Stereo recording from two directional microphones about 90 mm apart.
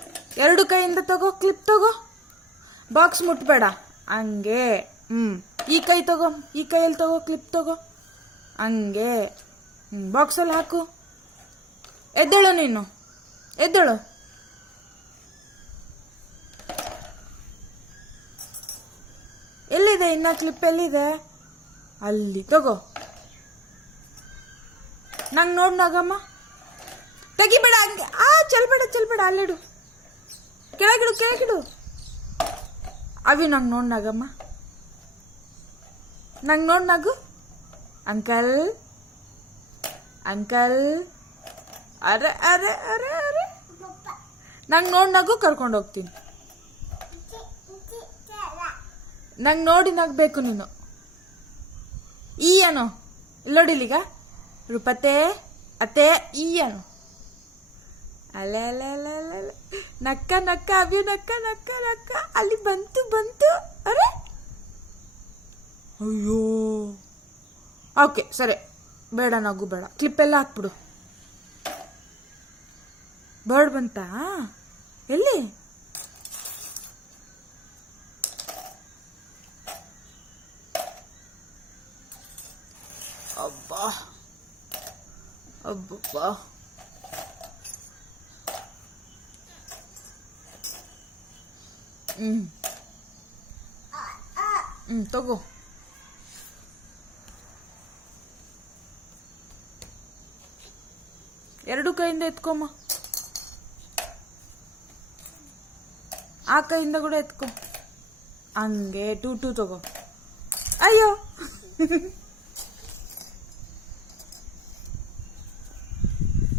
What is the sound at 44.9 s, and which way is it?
A woman's voice, 40° right (ahead or behind).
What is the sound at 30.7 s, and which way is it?
A woman's voice, 20° right (ahead or behind).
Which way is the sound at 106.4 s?
25° right (ahead or behind).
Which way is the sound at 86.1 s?
45° right (ahead or behind).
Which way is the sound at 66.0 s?
30° right (ahead or behind).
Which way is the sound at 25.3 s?
40° right (ahead or behind).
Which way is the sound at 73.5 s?
35° right (ahead or behind).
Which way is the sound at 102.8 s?
30° left (ahead or behind).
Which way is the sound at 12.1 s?
45° right (ahead or behind).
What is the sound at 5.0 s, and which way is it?
A woman's voice, 55° right (ahead or behind).